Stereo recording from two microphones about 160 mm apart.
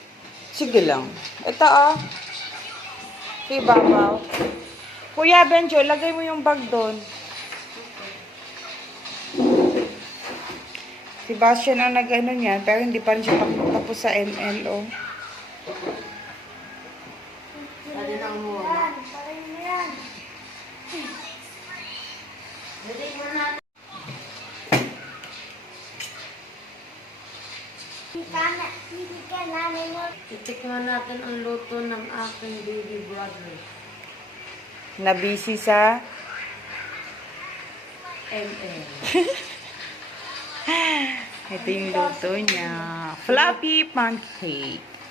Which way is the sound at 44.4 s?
30° left (ahead or behind).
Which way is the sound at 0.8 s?
15° left (ahead or behind).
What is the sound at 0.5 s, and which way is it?
Speech, 5° left (ahead or behind).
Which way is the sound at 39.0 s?
5° left (ahead or behind).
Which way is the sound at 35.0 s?
10° left (ahead or behind).